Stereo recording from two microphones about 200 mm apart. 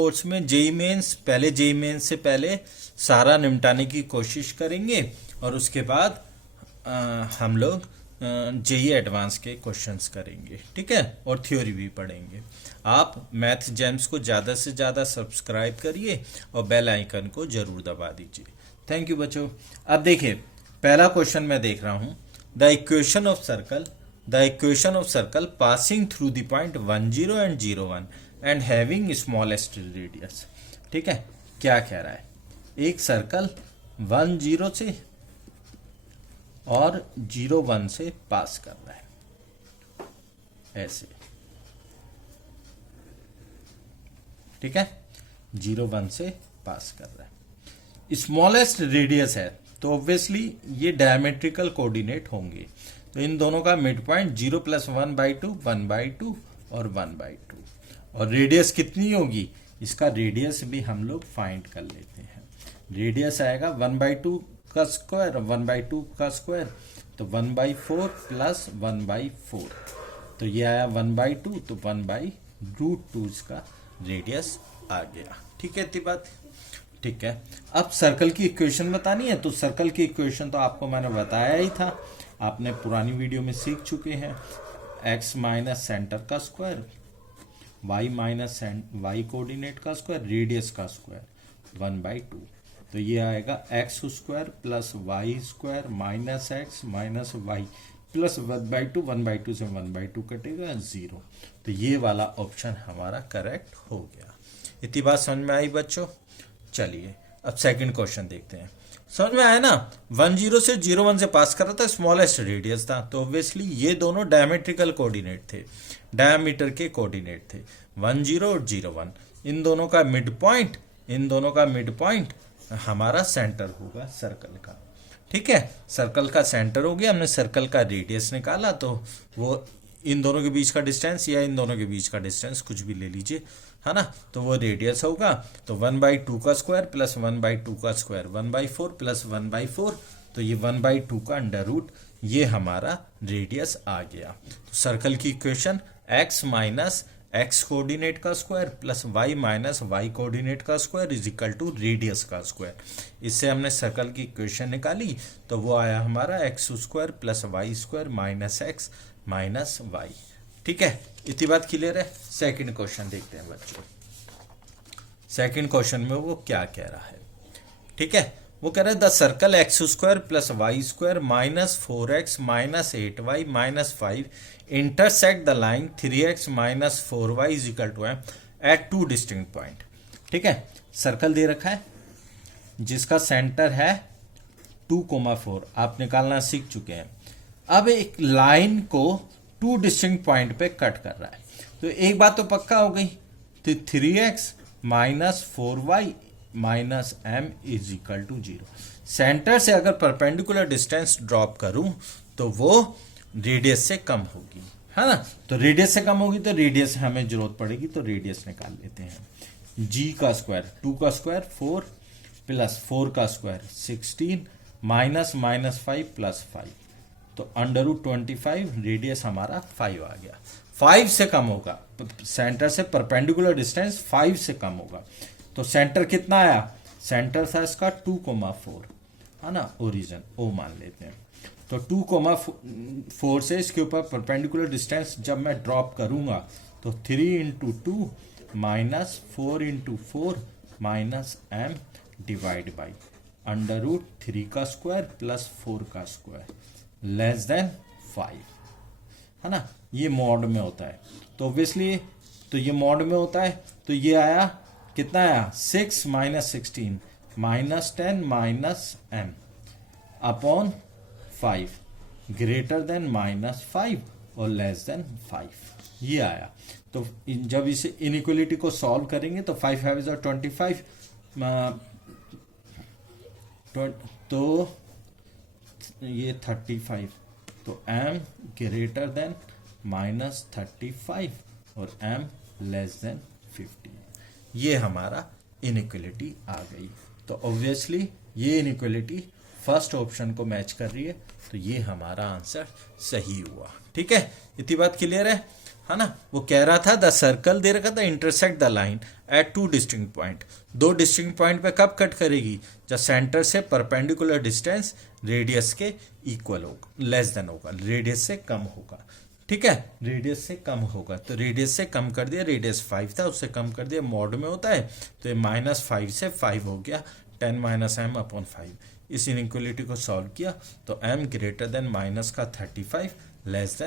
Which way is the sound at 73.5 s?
50° right (ahead or behind).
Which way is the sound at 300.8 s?
60° right (ahead or behind).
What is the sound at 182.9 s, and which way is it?
Speech, 45° right (ahead or behind).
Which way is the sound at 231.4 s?
40° right (ahead or behind).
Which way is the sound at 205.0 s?
50° right (ahead or behind).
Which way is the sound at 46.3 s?
50° right (ahead or behind).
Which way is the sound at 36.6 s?
50° right (ahead or behind).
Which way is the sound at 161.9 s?
60° right (ahead or behind).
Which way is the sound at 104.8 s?
65° right (ahead or behind).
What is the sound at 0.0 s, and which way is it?
Speech, 60° right (ahead or behind).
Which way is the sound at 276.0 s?
45° right (ahead or behind).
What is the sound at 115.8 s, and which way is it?
Speech, 60° right (ahead or behind).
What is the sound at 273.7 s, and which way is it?
Speech, 45° right (ahead or behind).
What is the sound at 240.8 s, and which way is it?
Speech, 45° right (ahead or behind).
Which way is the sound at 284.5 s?
55° right (ahead or behind).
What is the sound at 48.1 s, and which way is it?
Speech, 50° right (ahead or behind).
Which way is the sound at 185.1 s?
45° right (ahead or behind).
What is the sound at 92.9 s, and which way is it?
Speech, 45° right (ahead or behind).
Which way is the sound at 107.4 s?
60° right (ahead or behind).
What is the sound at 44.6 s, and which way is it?
Speech, 50° right (ahead or behind).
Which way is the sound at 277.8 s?
45° right (ahead or behind).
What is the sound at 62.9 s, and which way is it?
Speech, 45° right (ahead or behind).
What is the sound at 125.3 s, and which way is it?
Speech, 60° right (ahead or behind).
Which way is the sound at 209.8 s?
40° right (ahead or behind).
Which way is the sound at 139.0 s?
65° right (ahead or behind).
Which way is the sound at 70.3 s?
45° right (ahead or behind).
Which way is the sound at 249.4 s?
40° right (ahead or behind).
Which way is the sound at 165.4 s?
60° right (ahead or behind).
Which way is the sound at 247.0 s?
45° right (ahead or behind).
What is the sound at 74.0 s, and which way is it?
Speech, 65° right (ahead or behind).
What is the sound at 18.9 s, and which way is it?
Speech, 50° right (ahead or behind).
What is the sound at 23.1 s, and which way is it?
Speech, 60° right (ahead or behind).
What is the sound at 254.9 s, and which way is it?
Speech, 45° right (ahead or behind).